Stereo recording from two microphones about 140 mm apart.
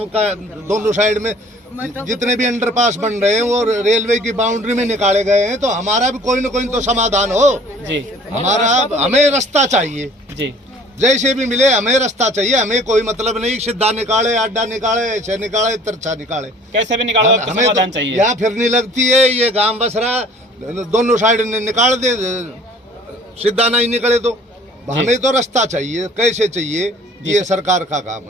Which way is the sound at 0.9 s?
60° right (ahead or behind).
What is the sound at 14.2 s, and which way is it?
A man's voice, 60° right (ahead or behind).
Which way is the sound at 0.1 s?
50° right (ahead or behind).